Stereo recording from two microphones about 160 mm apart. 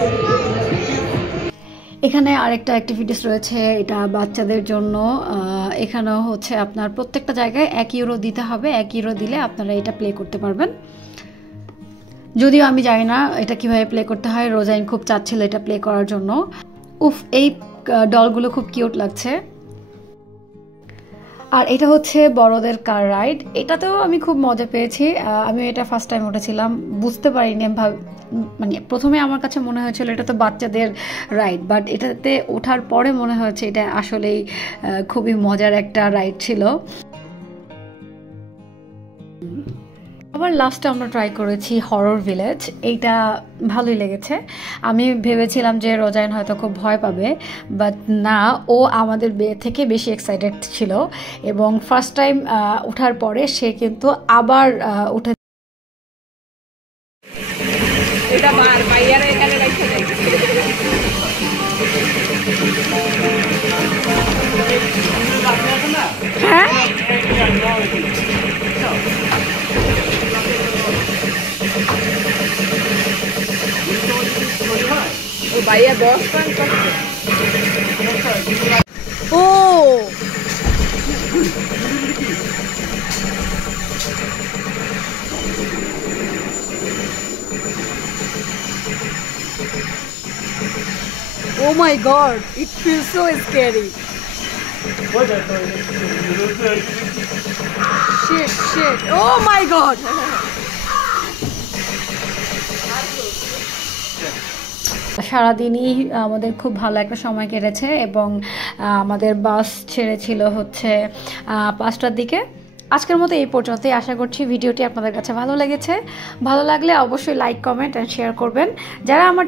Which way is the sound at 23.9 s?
10° left (ahead or behind).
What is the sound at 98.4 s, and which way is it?
Speech, 10° left (ahead or behind).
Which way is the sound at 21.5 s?
20° left (ahead or behind).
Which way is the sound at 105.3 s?
Centre (ahead or behind).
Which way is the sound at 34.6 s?
10° left (ahead or behind).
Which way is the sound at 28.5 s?
5° left (ahead or behind).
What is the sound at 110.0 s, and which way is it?
Speech, 5° left (ahead or behind).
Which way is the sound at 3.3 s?
25° right (ahead or behind).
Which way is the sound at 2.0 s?
10° right (ahead or behind).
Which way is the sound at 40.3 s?
10° right (ahead or behind).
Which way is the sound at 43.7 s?
10° right (ahead or behind).